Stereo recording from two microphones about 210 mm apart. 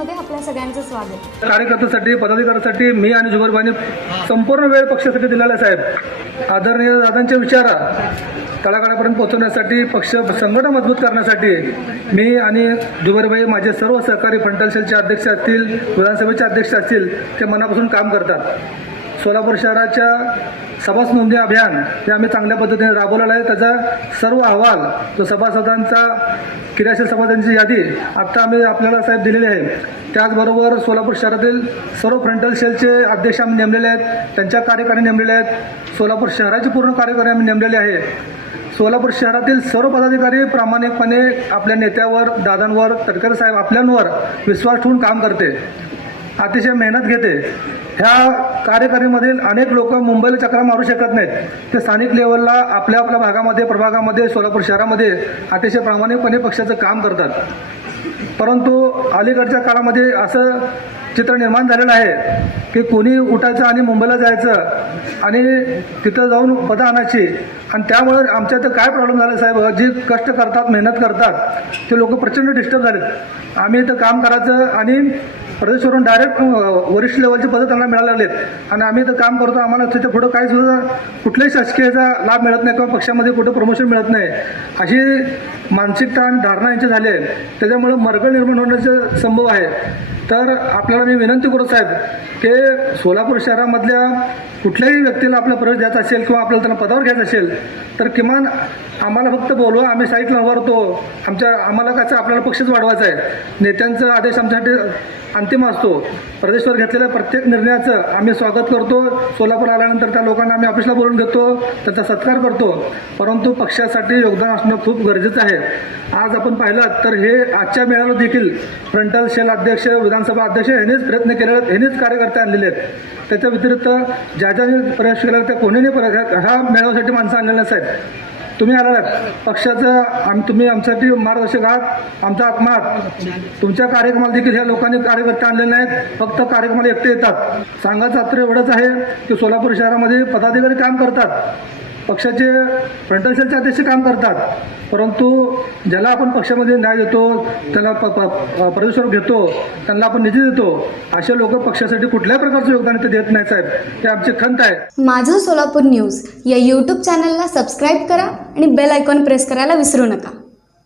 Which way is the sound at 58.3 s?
45° right (ahead or behind).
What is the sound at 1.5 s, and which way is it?
A man's voice, 50° right (ahead or behind).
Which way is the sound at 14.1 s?
55° right (ahead or behind).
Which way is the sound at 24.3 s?
40° right (ahead or behind).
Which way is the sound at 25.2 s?
60° right (ahead or behind).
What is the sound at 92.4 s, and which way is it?
A man's voice, 50° right (ahead or behind).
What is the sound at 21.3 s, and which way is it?
A man's voice, 55° right (ahead or behind).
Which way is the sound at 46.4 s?
45° right (ahead or behind).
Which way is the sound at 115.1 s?
50° right (ahead or behind).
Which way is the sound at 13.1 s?
40° right (ahead or behind).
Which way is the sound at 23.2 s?
55° right (ahead or behind).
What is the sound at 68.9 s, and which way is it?
A man's voice, 45° right (ahead or behind).